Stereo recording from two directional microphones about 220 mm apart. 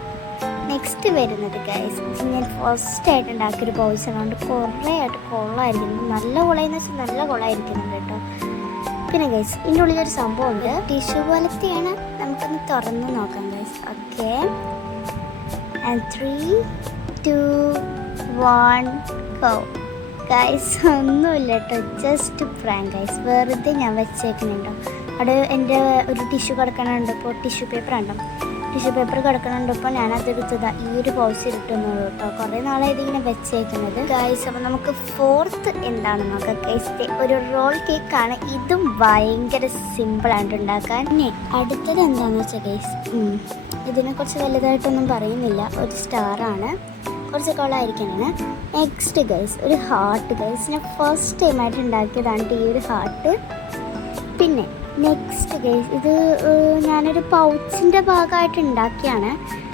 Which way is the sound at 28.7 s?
10° left (ahead or behind).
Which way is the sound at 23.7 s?
15° left (ahead or behind).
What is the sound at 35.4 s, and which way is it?
Speech, 15° left (ahead or behind).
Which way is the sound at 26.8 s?
Centre (ahead or behind).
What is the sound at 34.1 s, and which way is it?
Speech, 20° left (ahead or behind).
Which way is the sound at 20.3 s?
15° left (ahead or behind).